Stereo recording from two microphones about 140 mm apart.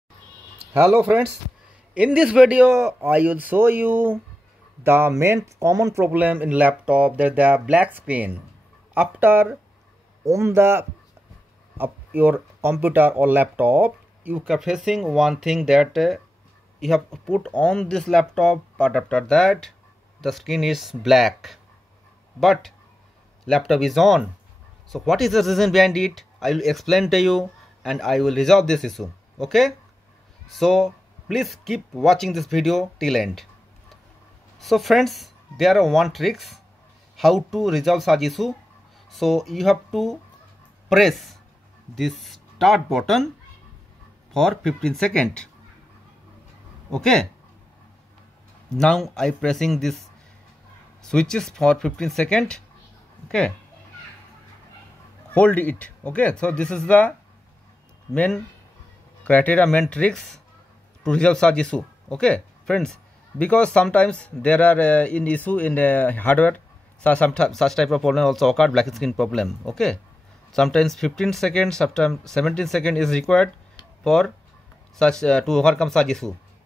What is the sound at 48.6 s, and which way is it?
Speech, 5° left (ahead or behind).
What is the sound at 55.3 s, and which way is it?
Speech, 10° left (ahead or behind).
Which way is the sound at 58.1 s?
5° left (ahead or behind).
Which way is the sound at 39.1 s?
Centre (ahead or behind).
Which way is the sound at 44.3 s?
5° left (ahead or behind).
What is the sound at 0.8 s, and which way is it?
Speech, 10° right (ahead or behind).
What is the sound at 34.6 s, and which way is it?
Speech, centre (ahead or behind).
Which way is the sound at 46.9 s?
5° left (ahead or behind).